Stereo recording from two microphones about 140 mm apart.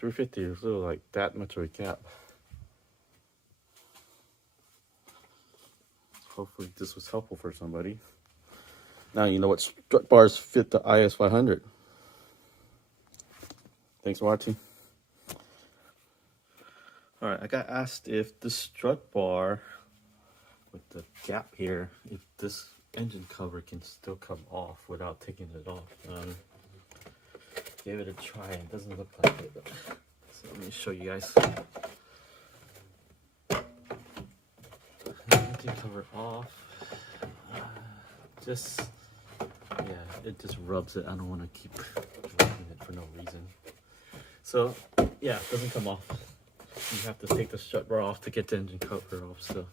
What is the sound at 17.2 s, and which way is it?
Speech, 5° right (ahead or behind).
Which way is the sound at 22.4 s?
30° left (ahead or behind).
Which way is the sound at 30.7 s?
10° left (ahead or behind).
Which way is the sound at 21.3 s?
15° left (ahead or behind).